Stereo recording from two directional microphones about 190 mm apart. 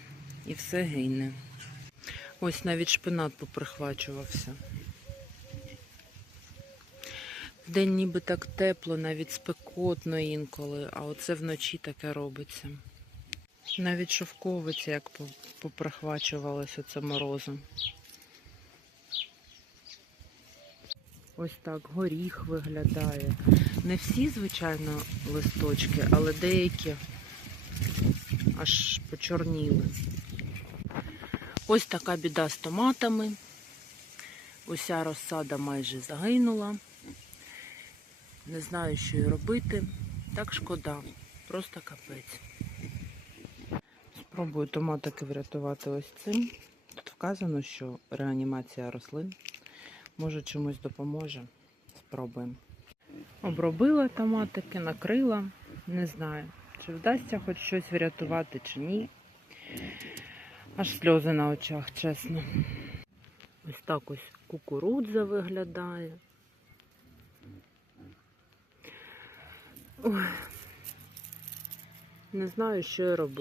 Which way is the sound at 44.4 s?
5° right (ahead or behind).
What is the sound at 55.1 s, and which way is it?
Speech, 15° right (ahead or behind).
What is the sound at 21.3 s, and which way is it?
Speech, 10° right (ahead or behind).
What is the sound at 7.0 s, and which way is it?
Speech, centre (ahead or behind).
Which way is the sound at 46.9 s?
5° right (ahead or behind).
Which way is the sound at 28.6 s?
10° right (ahead or behind).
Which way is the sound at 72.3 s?
15° right (ahead or behind).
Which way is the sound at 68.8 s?
10° right (ahead or behind).